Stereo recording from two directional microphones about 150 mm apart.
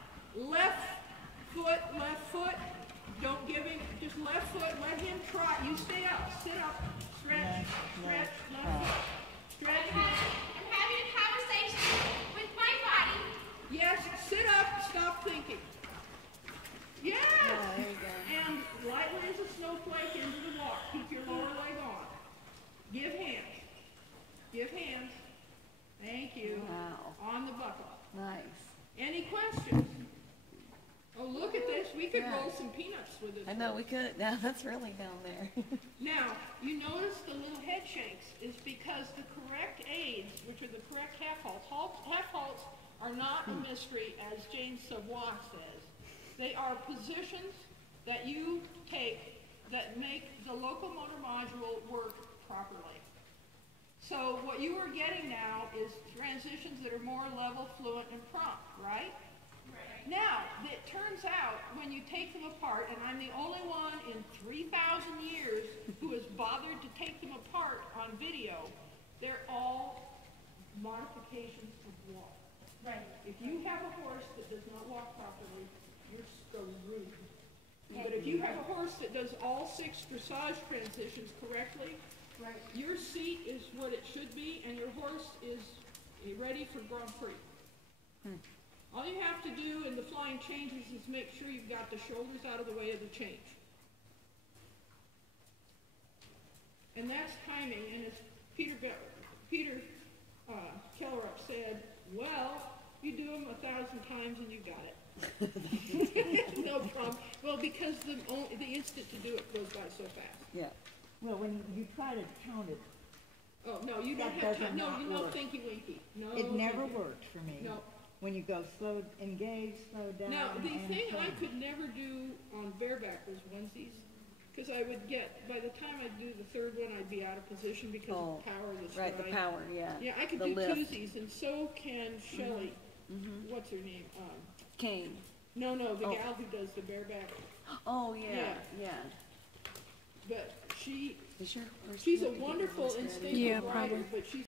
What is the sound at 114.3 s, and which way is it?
A woman's voice, 45° right (ahead or behind).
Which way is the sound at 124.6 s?
50° right (ahead or behind).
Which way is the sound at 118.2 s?
50° right (ahead or behind).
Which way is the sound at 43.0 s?
40° right (ahead or behind).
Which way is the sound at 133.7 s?
45° right (ahead or behind).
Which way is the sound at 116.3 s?
50° right (ahead or behind).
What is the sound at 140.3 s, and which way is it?
A woman's voice, 50° right (ahead or behind).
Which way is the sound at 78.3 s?
45° right (ahead or behind).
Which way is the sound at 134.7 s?
30° left (ahead or behind).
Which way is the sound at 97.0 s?
50° right (ahead or behind).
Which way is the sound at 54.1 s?
55° right (ahead or behind).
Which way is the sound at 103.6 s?
50° right (ahead or behind).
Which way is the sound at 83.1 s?
40° right (ahead or behind).